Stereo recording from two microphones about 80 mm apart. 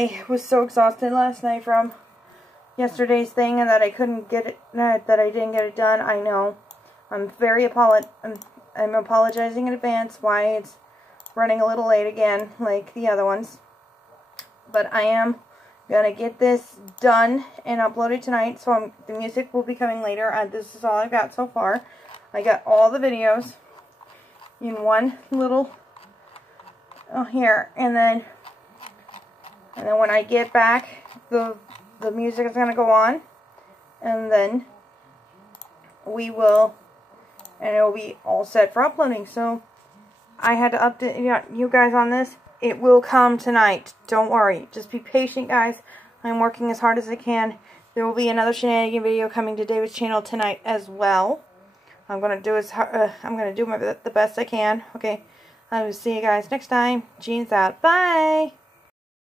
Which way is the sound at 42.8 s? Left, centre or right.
Centre.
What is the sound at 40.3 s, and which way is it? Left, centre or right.
A woman's voice, left.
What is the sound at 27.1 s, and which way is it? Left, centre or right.
A woman's voice, centre.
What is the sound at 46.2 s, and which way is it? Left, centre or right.
A woman's voice, centre.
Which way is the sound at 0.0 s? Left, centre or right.
Centre.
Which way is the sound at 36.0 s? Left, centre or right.
Centre.